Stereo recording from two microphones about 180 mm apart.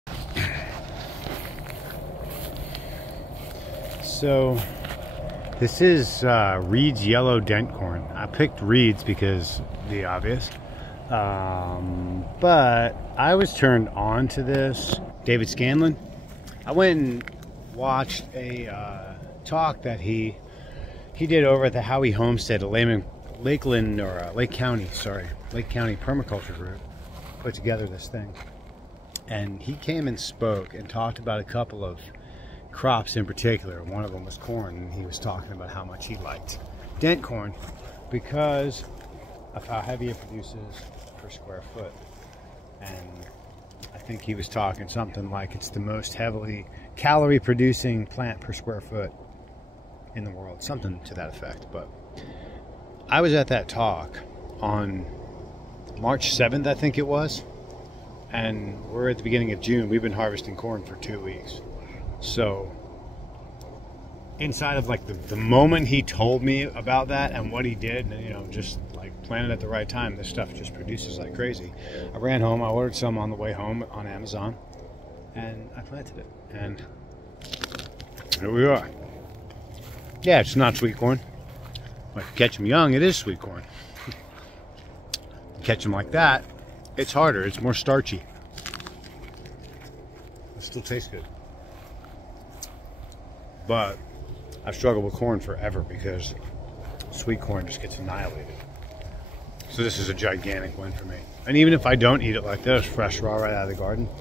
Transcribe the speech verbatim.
So this is uh, Reed's Yellow Dent Corn. I picked Reed's because the obvious, um, but I was turned on to this. David Scanlon. I went and watched a uh, talk that he he did over at the Howie Homestead at Layman, Lakeland or uh, Lake County, sorry, Lake County Permaculture Group put together this thing, and he came and spoke and talked about a couple of crops in particular. One of them was corn, and he was talking about how much he liked dent corn because of how heavy it produces per square foot. And I think he was talking something like it's the most heavily calorie producing plant per square foot in the world, something to that effect. But I was at that talk on March seventh, I think it was, and we're at the beginning of June. We've been harvesting corn for two weeks. So inside of like the, the moment he told me about that and what he did, and you know, just like planted at the right time, this stuff just produces like crazy. I ran home, I ordered some on the way home on Amazon, and I planted it, and here we are. Yeah, it's not sweet corn. But if you catch them young, it is sweet corn. Catch them like that, it's harder, it's more starchy. It still tastes good. But I've struggled with corn forever because sweet corn just gets annihilated. So this is a gigantic win for me. And even if I don't eat it like this, fresh, raw, right out of the garden,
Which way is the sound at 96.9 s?
15° left (ahead or behind).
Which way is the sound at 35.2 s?
20° left (ahead or behind).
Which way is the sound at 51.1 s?
Centre (ahead or behind).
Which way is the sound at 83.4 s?
Centre (ahead or behind).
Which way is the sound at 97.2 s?
5° left (ahead or behind).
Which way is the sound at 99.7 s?
Centre (ahead or behind).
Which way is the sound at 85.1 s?
5° left (ahead or behind).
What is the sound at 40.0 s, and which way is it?
Speech, 5° left (ahead or behind).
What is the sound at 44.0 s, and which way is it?
Speech, centre (ahead or behind).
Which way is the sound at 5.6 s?
15° left (ahead or behind).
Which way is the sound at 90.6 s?
20° left (ahead or behind).